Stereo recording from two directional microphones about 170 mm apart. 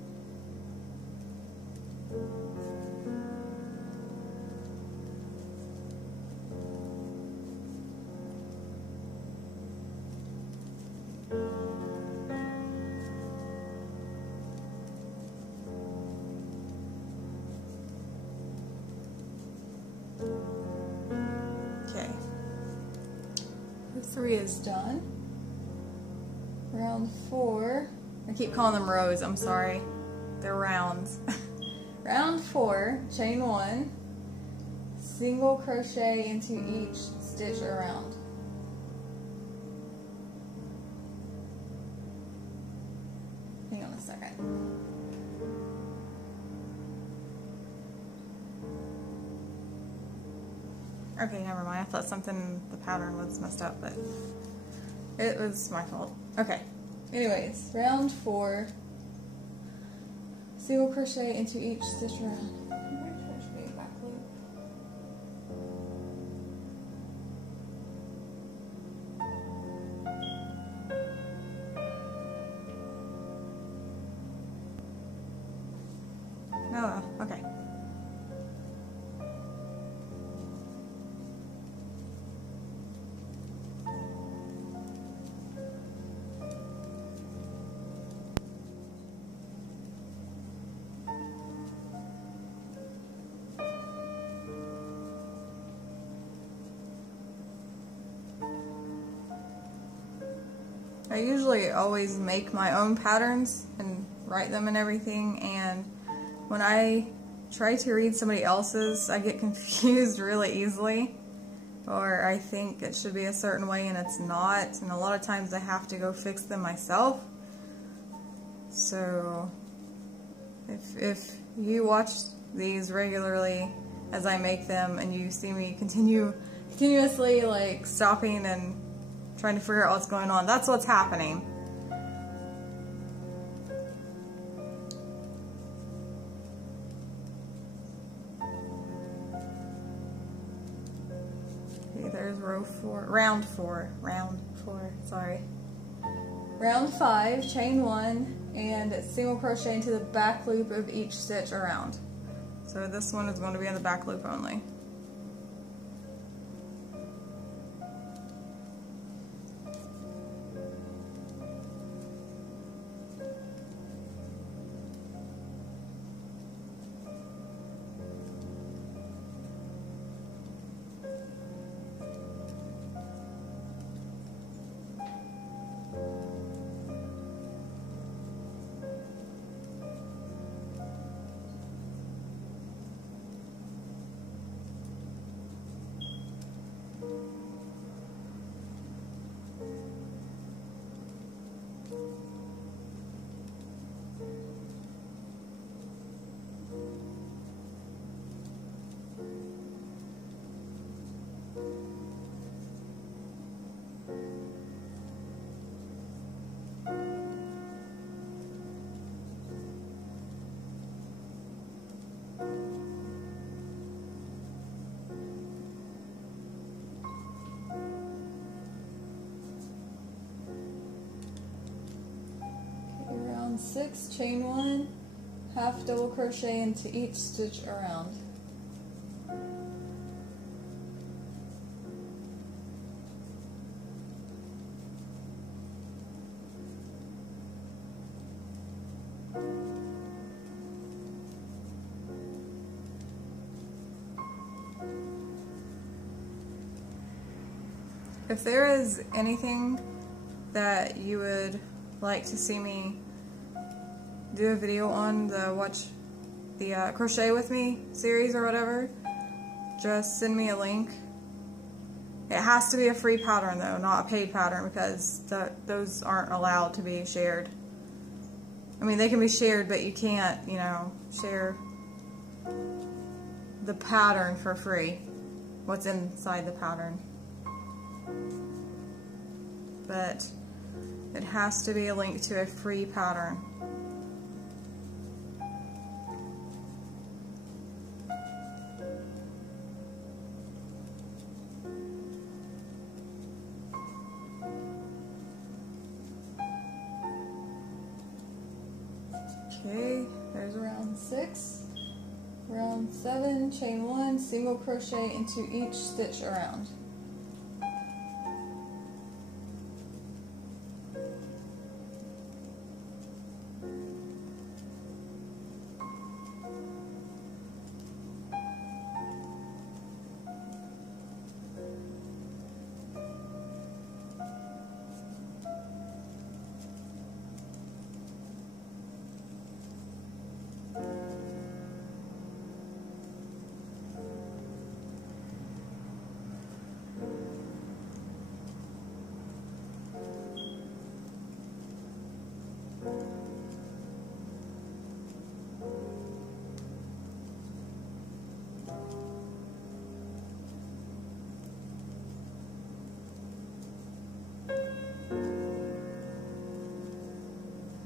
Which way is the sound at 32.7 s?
20° right (ahead or behind).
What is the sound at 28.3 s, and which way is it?
Speech, 15° right (ahead or behind).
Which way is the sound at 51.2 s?
10° right (ahead or behind).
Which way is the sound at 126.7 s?
30° right (ahead or behind).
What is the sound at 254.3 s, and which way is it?
Speech, 15° right (ahead or behind).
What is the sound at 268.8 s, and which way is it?
A woman's voice, 15° right (ahead or behind).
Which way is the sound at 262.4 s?
15° right (ahead or behind).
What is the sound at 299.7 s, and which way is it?
Music, 20° right (ahead or behind).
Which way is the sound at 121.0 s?
15° right (ahead or behind).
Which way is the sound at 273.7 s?
20° right (ahead or behind).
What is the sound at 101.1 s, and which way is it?
Speech, 15° right (ahead or behind).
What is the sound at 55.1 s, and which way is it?
A woman's voice, 15° right (ahead or behind).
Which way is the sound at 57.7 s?
25° right (ahead or behind).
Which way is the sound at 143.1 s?
20° right (ahead or behind).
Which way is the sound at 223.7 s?
30° right (ahead or behind).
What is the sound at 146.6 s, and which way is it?
A woman's voice, 20° right (ahead or behind).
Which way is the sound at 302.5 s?
25° right (ahead or behind).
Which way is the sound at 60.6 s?
25° right (ahead or behind).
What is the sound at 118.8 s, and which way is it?
Speech, 15° right (ahead or behind).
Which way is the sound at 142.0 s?
15° right (ahead or behind).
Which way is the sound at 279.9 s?
15° right (ahead or behind).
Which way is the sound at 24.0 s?
20° right (ahead or behind).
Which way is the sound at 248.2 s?
15° right (ahead or behind).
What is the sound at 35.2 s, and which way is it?
Speech, 20° right (ahead or behind).